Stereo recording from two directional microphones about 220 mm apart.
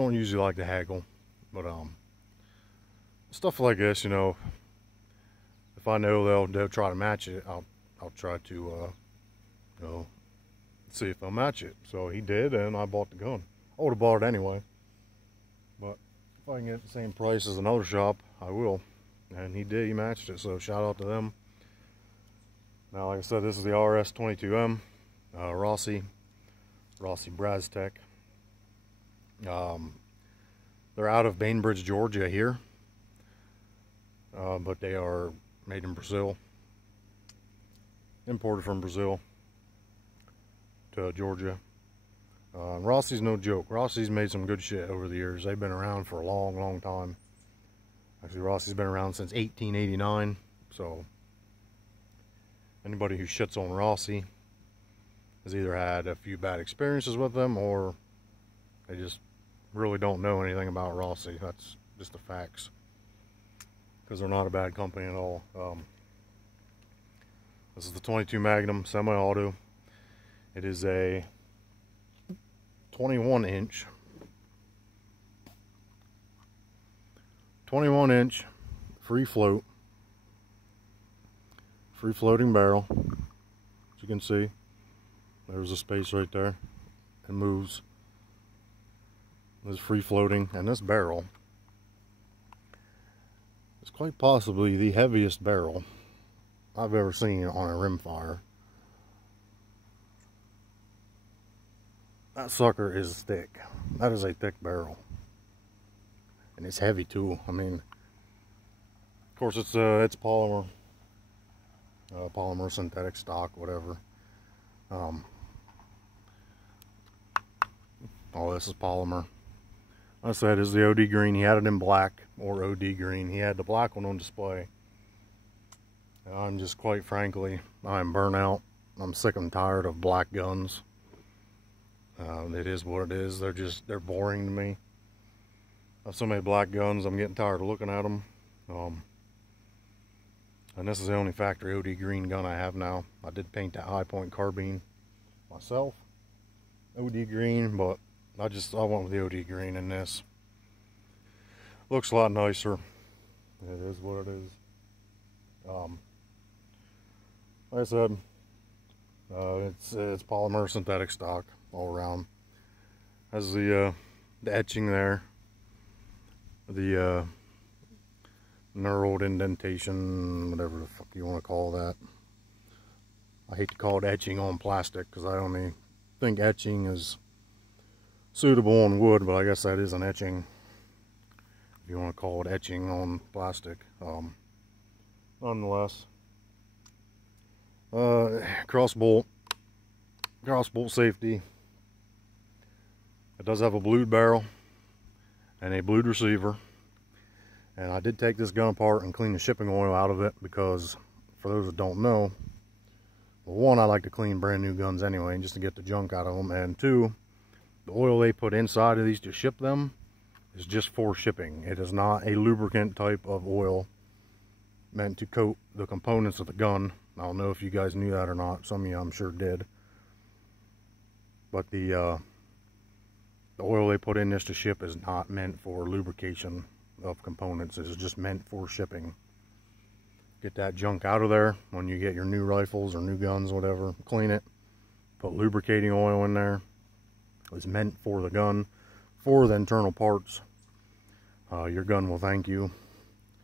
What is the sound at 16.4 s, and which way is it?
Speech, 40° right (ahead or behind).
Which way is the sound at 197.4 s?
15° right (ahead or behind).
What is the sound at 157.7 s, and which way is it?
Speech, 20° right (ahead or behind).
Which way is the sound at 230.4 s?
20° left (ahead or behind).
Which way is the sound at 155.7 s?
30° right (ahead or behind).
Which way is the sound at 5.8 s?
5° right (ahead or behind).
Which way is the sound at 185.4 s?
25° right (ahead or behind).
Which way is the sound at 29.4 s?
5° right (ahead or behind).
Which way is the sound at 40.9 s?
5° right (ahead or behind).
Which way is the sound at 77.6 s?
5° right (ahead or behind).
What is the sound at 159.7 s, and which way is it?
Speech, 25° right (ahead or behind).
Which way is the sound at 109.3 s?
5° right (ahead or behind).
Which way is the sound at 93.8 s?
25° right (ahead or behind).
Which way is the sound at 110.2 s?
25° right (ahead or behind).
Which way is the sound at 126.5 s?
15° right (ahead or behind).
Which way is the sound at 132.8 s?
Centre (ahead or behind).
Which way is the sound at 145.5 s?
30° right (ahead or behind).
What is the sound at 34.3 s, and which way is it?
Speech, 10° right (ahead or behind).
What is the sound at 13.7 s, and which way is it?
Speech, 10° right (ahead or behind).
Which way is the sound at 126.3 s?
35° right (ahead or behind).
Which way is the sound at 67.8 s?
Centre (ahead or behind).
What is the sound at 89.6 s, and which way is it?
Speech, 25° right (ahead or behind).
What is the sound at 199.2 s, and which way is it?
Speech, 15° right (ahead or behind).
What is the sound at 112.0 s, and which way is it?
Speech, 25° right (ahead or behind).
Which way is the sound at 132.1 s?
Centre (ahead or behind).